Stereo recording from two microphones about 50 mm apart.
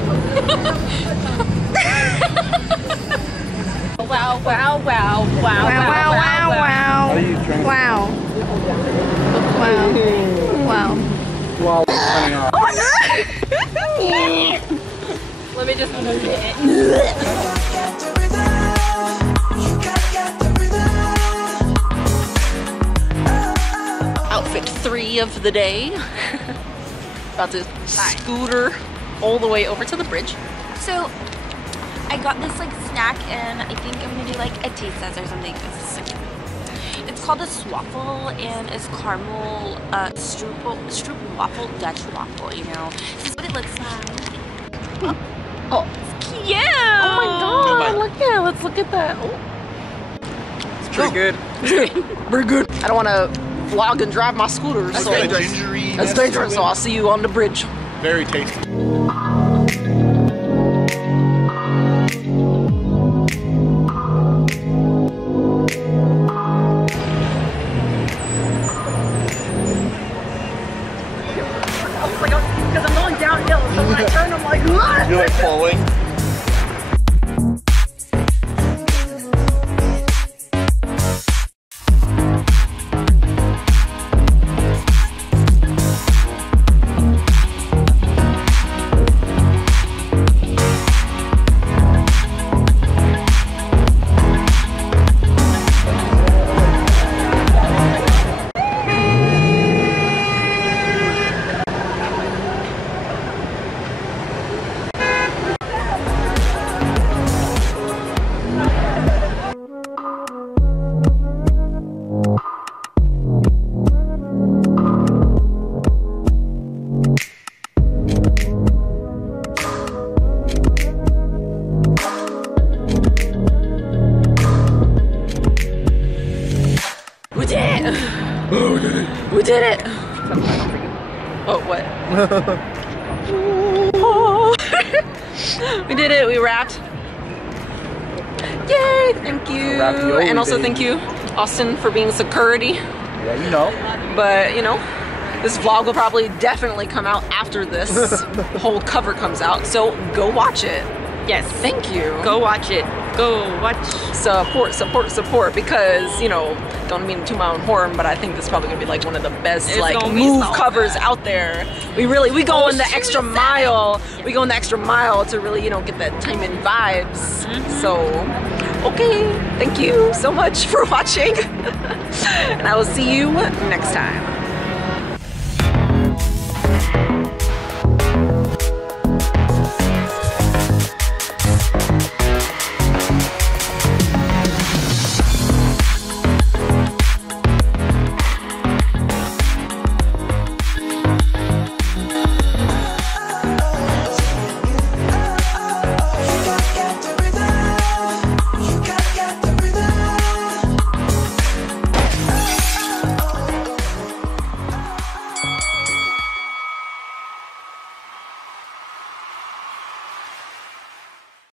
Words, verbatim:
Wow, wow, wow, wow, wow, wow, wow, wow. Wow. Wow. Wow. Wow. Oh my god! Let me just move it. Outfit three of the day. About to scooter all the way over to the bridge. So I got this like snack and I think I'm gonna do like a taste test or something. It's, like, it's called a swaffle and it's caramel uh, stroop, stroop waffle, Dutch waffle, you know. This is what it looks like. Oh, oh it's cute! Oh my god, look at it. Let's look at that. Oh. It's pretty oh. good. Pretty good. I don't want to vlog and drive my scooter. That's so dangerous. That's dangerous, so I'll see you on the bridge. Very tasty. Because I'm going downhill, so when I turn, I'm like, what? You're like falling. Oh, we did it! We did it! Oh, what? Oh. We did it, we wrapped. Yay! Thank you! And also thank you, Austin, for being security. Yeah, you know. But, you know, this vlog will probably definitely come out after this whole cover comes out, so go watch it. Yes. Thank you. Go watch it. Go watch. Support, support, support, because, you know, don't mean to toot my own horn, but I think this is probably gonna be like one of the best it's like move so covers bad. out there. We really, we go oh, in the extra mile. Yeah. We go in the extra mile to really, you know, get that Taemin vibes. Mm-hmm. So, okay, thank you so much for watching. And I will see you next time.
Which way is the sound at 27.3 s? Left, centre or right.
Centre.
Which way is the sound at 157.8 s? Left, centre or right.
Centre.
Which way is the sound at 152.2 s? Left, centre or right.
Centre.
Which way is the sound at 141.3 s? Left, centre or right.
Centre.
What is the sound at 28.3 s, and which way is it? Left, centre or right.
Speech, centre.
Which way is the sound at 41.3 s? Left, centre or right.
Centre.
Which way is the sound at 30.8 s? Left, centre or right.
Centre.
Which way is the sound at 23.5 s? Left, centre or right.
Centre.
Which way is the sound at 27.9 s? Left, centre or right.
Centre.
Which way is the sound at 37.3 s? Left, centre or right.
Centre.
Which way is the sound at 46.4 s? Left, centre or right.
Centre.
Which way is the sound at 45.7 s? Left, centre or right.
Centre.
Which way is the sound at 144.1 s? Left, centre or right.
Centre.